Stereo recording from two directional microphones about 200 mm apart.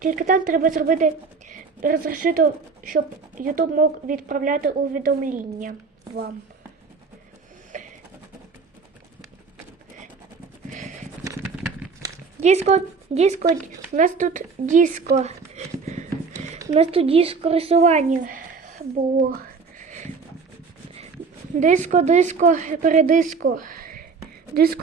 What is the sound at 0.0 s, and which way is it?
A woman's voice, 40° right (ahead or behind).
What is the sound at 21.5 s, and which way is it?
A woman's voice, 35° right (ahead or behind).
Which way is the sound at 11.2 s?
15° right (ahead or behind).